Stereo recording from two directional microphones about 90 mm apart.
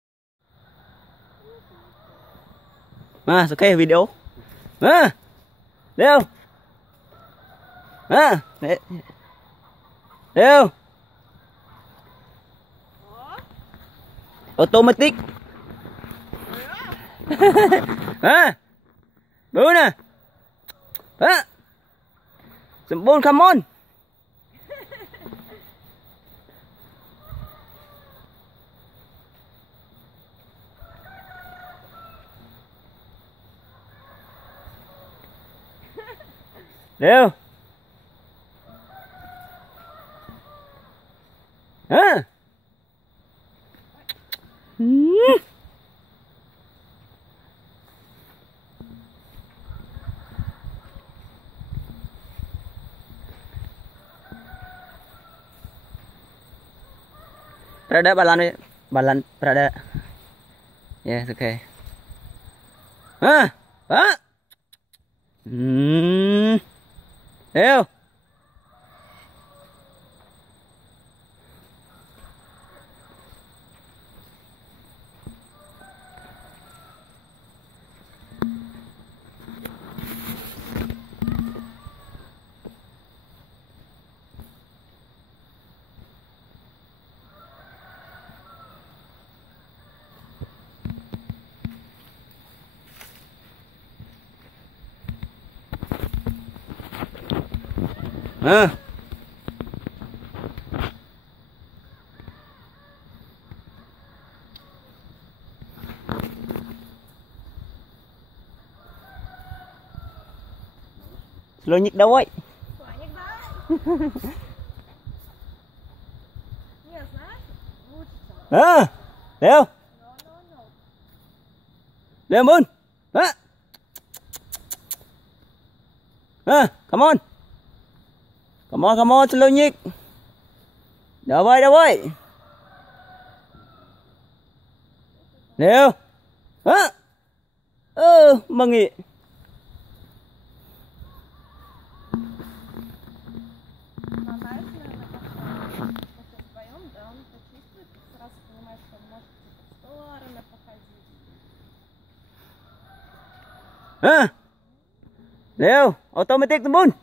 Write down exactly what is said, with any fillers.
Mas, oke video. Nah. Leo. Nah, Leo. Automatic. Ha. Bữa nè. Ha. Sembun, come on. Leo. Ha. Hmm. Berada balan balan berada. Yes, okay. Ha? Ha? Hmm. Leo. Ha. Lo nhích đâu ấy? À, Leo. Leo Moon. À. À, come on. Come on, come on, slow nhích. Đâu vậy, đâu vậy? Leo. À. Ơ, mà nghỉ. À. Leo, automatic terbun.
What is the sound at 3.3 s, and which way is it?
Speech, 5° left (ahead or behind).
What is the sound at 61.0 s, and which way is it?
Speech, centre (ahead or behind).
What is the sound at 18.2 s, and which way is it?
Speech, 15° left (ahead or behind).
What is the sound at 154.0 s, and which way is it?
Sigh, 10° left (ahead or behind).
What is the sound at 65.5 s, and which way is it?
Cattle, 15° left (ahead or behind).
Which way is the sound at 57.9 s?
10° left (ahead or behind).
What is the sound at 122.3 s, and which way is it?
A man's voice, centre (ahead or behind).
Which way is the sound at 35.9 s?
20° left (ahead or behind).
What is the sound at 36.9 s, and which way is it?
Speech, 20° left (ahead or behind).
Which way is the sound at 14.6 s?
10° left (ahead or behind).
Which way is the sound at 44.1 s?
20° left (ahead or behind).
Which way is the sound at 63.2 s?
5° left (ahead or behind).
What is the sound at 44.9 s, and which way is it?
Cat, 15° left (ahead or behind).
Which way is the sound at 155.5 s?
20° left (ahead or behind).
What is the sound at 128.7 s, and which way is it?
A man's voice, centre (ahead or behind).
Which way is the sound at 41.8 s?
25° left (ahead or behind).